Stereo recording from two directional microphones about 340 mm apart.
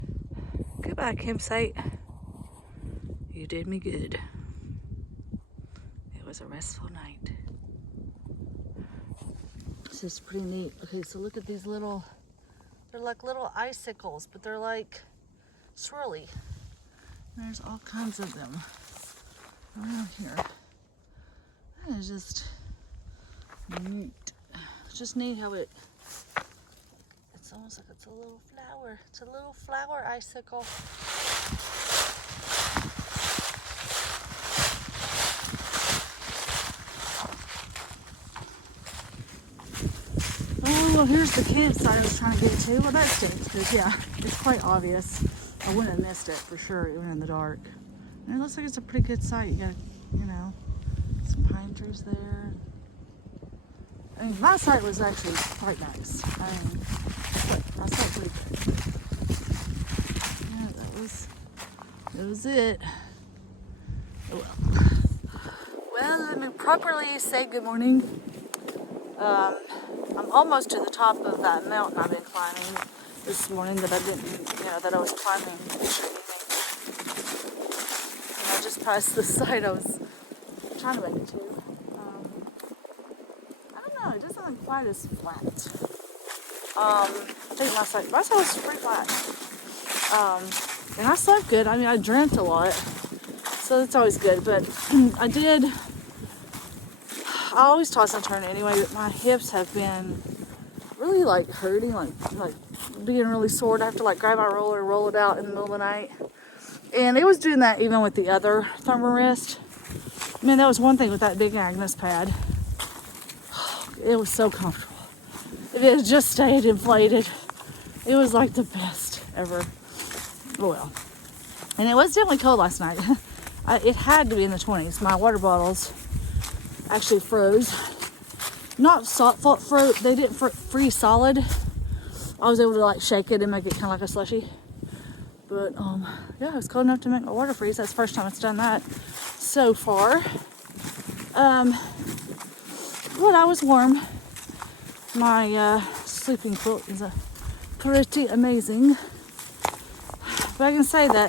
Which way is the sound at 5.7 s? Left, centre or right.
Centre.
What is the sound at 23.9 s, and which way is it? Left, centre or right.
Speech, centre.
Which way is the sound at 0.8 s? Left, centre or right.
Centre.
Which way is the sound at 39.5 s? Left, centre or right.
Centre.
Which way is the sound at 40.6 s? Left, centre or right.
Left.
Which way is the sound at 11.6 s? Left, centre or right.
Centre.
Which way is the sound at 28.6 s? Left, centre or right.
Centre.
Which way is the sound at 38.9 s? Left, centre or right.
Centre.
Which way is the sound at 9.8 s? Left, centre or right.
Centre.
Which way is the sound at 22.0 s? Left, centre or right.
Centre.